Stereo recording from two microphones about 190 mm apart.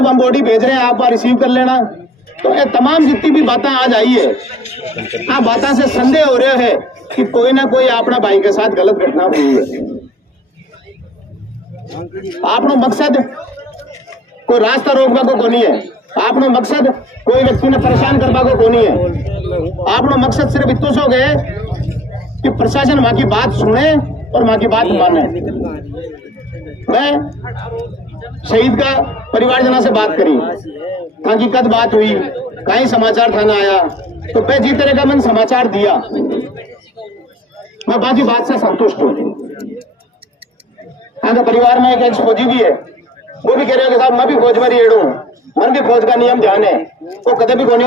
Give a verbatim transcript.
हम बॉडी भेज रहे हैं, आप रिसीव कर लेना। तो ये तमाम जितनी भी बातें आज आई है, आप बातों से संदेह हो रहा है कि कोई ना कोई अपना भाई के साथ गलत घटना हुई है। आपनो मकसद कोई रास्ता रोकवा को नहीं है, आपनो मकसद कोई व्यक्ति ने परेशान करवा को नहीं है। आपनो मकसद सिर्फ इतना सो गए कि प्रशासन वहां की बात सुने और वहां की बात माने। मैं शहीद का परिवारजना से बात करी, कहाँ की कद बात हुई, कहीं समाचार थाना आया, तो मैं जिस तरह का मैंने समाचार दिया, मैं बाकी बात से संतुष्ट हूँ। हाँ, तो परिवार में एक फौजी भी है, वो भी कह रहे हो कि साहब मैं भी फौज में रेड हूँ, मन भी फौज का नियम ध्यान है, वो कदम भी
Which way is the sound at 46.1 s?
35° left (ahead or behind).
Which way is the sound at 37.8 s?
Centre (ahead or behind).